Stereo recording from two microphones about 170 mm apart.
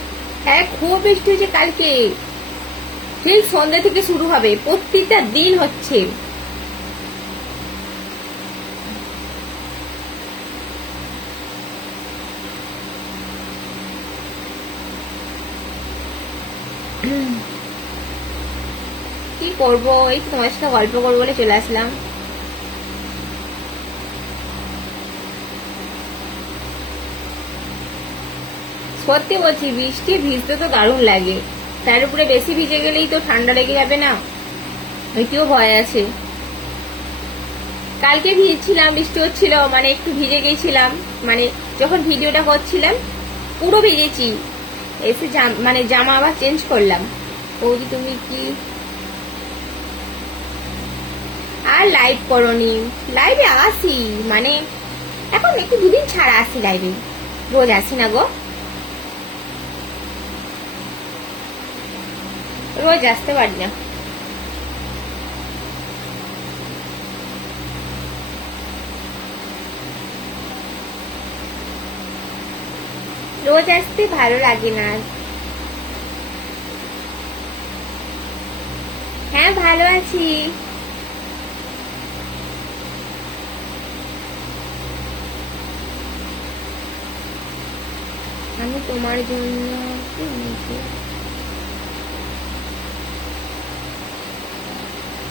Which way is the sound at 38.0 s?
20° right (ahead or behind).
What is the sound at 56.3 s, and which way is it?
A woman's voice, 15° right (ahead or behind).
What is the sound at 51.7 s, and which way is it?
A woman's voice, 15° right (ahead or behind).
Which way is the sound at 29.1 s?
15° right (ahead or behind).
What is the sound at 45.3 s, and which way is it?
A woman's voice, 15° right (ahead or behind).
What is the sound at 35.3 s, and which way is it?
A woman's voice, 15° right (ahead or behind).